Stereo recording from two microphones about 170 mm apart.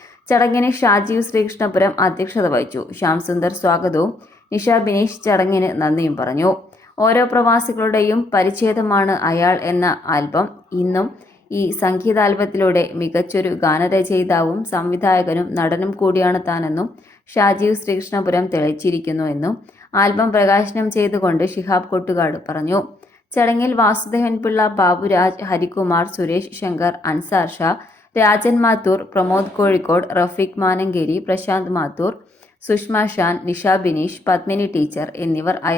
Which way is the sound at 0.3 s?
15° left (ahead or behind).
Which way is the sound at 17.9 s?
15° left (ahead or behind).